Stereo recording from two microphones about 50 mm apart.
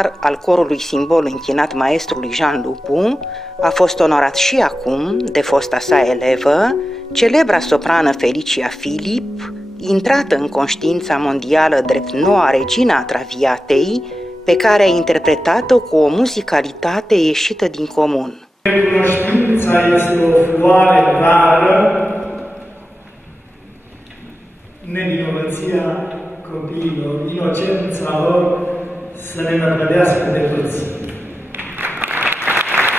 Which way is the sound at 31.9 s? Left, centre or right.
Right.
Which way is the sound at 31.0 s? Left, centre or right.
Right.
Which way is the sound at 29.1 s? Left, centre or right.
Left.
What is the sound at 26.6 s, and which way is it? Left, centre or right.
Speech, left.